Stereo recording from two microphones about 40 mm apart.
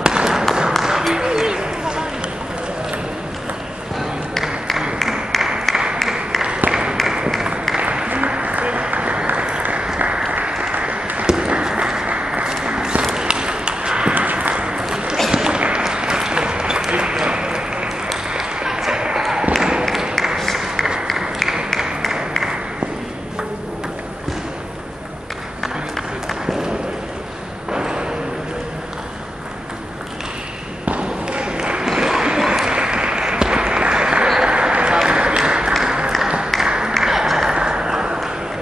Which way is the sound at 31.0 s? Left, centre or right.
Right.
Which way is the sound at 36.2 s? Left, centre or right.
Right.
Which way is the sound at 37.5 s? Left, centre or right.
Right.